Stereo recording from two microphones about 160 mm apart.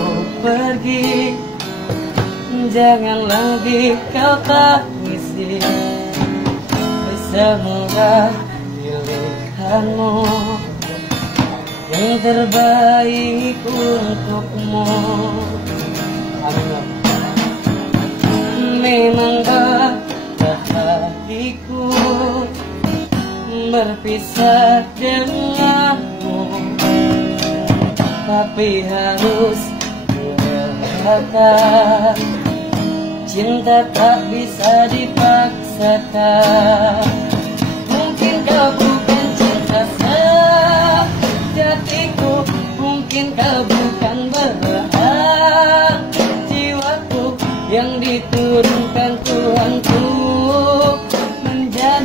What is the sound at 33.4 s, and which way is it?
Music, 45° right (ahead or behind).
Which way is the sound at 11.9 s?
35° right (ahead or behind).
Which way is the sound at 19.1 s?
35° right (ahead or behind).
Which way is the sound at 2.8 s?
35° right (ahead or behind).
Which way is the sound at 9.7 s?
35° right (ahead or behind).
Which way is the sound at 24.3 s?
40° right (ahead or behind).